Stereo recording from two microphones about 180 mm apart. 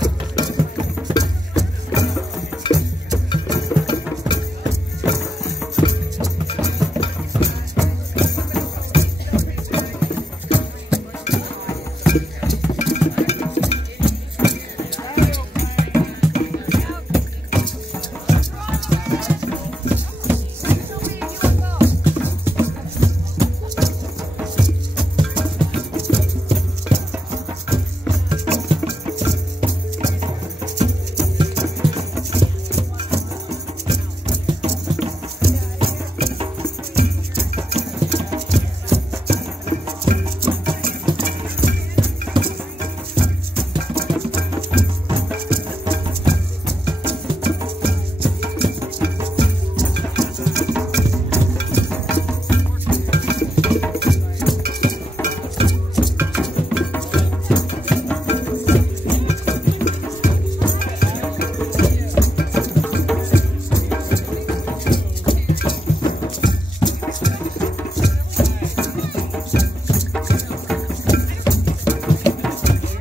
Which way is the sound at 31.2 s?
25° right (ahead or behind).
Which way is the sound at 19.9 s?
10° right (ahead or behind).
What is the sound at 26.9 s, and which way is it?
Music, 30° right (ahead or behind).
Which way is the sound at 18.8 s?
5° right (ahead or behind).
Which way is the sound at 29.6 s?
25° right (ahead or behind).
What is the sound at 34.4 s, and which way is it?
Music, 35° right (ahead or behind).